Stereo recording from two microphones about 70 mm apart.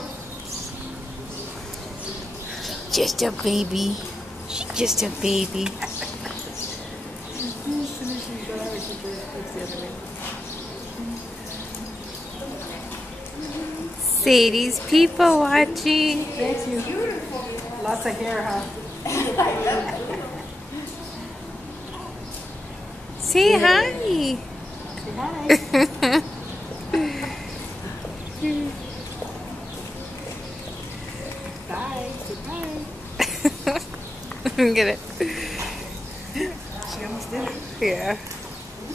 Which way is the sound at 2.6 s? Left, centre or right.
Centre.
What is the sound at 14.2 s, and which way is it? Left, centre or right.
Speech, centre.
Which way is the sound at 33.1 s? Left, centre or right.
Centre.